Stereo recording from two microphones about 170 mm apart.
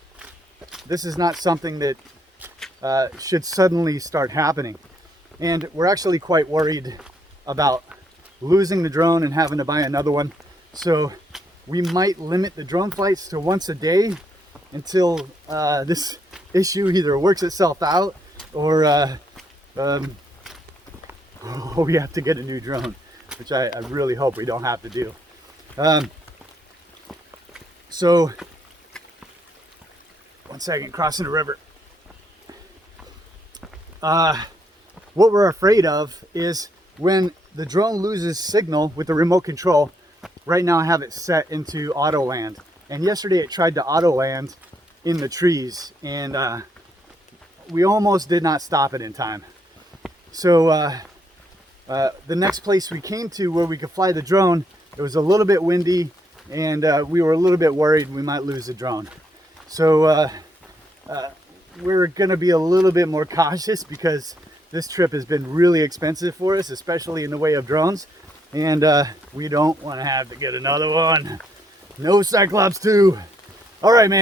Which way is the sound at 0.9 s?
20° right (ahead or behind).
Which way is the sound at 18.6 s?
25° right (ahead or behind).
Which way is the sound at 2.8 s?
20° right (ahead or behind).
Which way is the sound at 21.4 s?
20° right (ahead or behind).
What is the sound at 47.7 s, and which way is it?
Speech, 20° right (ahead or behind).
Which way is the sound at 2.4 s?
10° right (ahead or behind).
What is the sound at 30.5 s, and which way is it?
Speech, 20° right (ahead or behind).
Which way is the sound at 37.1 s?
25° right (ahead or behind).